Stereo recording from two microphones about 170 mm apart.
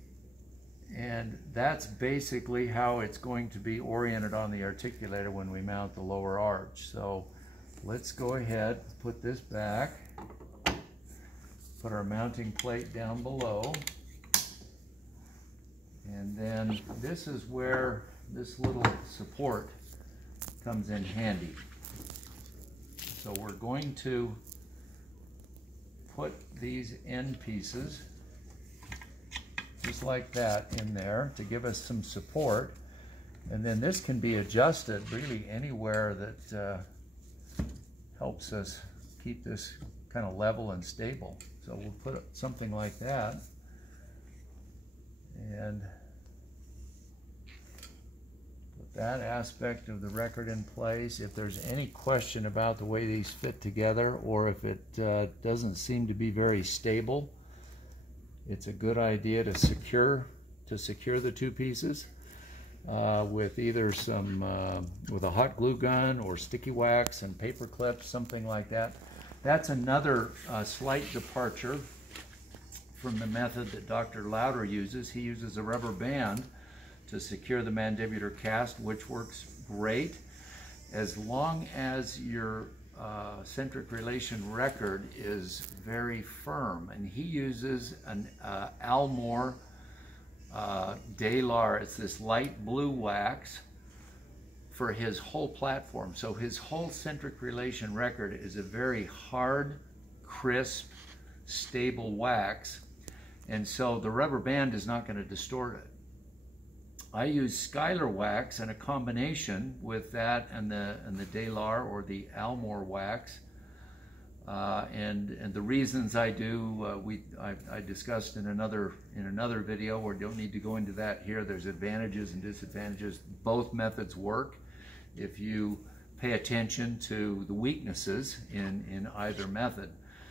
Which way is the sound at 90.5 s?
10° left (ahead or behind).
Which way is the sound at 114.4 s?
10° left (ahead or behind).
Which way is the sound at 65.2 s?
55° left (ahead or behind).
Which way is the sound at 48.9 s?
5° left (ahead or behind).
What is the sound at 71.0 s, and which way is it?
Speech, centre (ahead or behind).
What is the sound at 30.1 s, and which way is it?
Speech, 25° left (ahead or behind).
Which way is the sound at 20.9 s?
Centre (ahead or behind).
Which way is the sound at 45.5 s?
15° left (ahead or behind).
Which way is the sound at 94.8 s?
10° left (ahead or behind).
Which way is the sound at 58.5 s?
40° left (ahead or behind).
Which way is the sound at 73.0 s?
5° left (ahead or behind).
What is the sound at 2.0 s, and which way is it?
Speech, 5° left (ahead or behind).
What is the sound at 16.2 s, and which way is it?
Speech, 10° left (ahead or behind).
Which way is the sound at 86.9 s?
10° left (ahead or behind).